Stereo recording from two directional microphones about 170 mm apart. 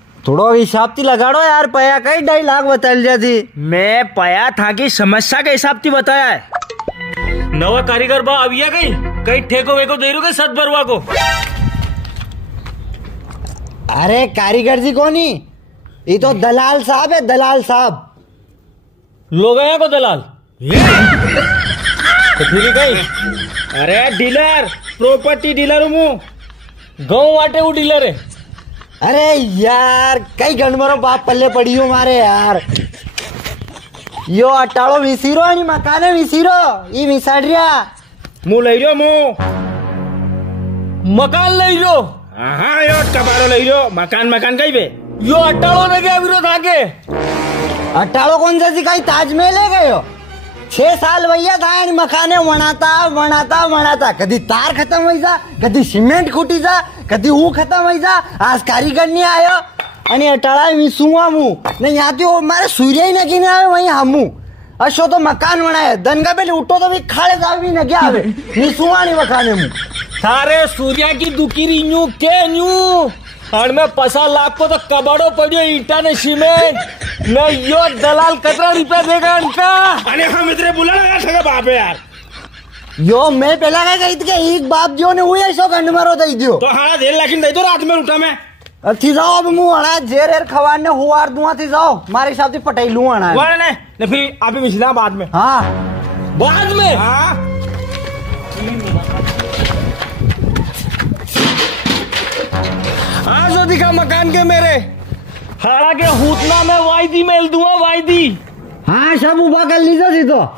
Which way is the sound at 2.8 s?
45° left (ahead or behind).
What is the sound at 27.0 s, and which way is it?
Speech, 30° left (ahead or behind).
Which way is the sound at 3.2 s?
90° left.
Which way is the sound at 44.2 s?
70° left (ahead or behind).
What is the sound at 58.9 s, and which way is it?
A woman's voice, 10° right (ahead or behind).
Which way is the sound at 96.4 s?
25° left (ahead or behind).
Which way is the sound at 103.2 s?
85° left.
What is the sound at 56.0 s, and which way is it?
A woman's voice, 10° right (ahead or behind).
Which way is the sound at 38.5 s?
65° left (ahead or behind).